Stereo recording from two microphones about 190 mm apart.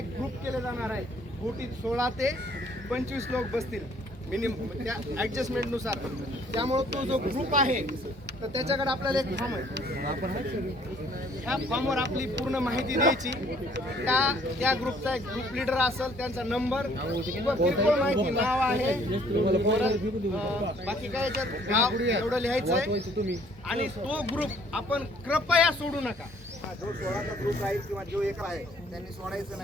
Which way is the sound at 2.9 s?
5° right (ahead or behind).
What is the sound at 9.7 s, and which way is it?
Speech, 55° right (ahead or behind).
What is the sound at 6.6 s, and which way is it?
Speech, 35° right (ahead or behind).